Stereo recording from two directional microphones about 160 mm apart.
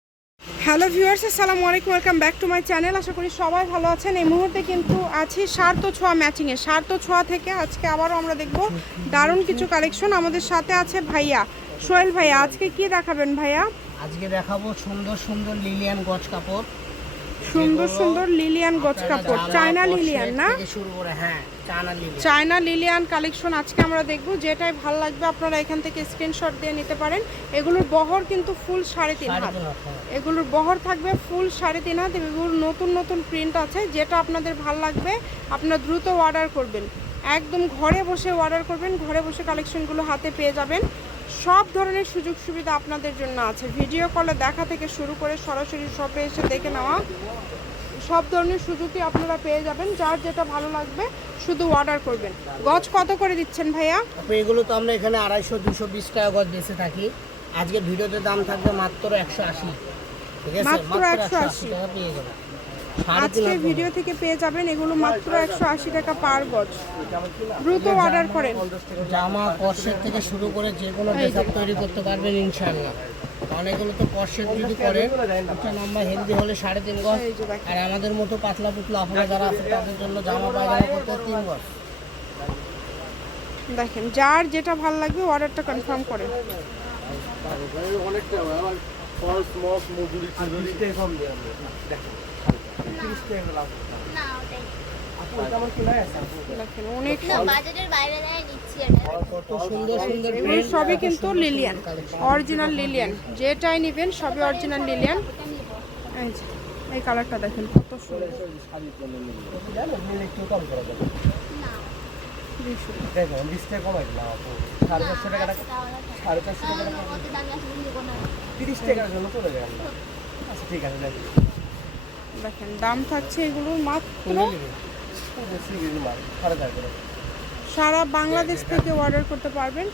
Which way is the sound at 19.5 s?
10° right (ahead or behind).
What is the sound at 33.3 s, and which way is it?
Speech, 5° left (ahead or behind).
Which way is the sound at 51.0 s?
5° left (ahead or behind).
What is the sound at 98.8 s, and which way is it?
Speech, 20° left (ahead or behind).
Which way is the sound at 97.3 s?
45° left (ahead or behind).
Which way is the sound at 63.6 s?
15° left (ahead or behind).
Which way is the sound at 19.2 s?
5° left (ahead or behind).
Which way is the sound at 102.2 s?
15° left (ahead or behind).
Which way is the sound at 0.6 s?
15° left (ahead or behind).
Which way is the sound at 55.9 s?
30° right (ahead or behind).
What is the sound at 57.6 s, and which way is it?
Speech, 30° right (ahead or behind).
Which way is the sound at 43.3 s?
10° left (ahead or behind).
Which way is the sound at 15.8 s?
15° left (ahead or behind).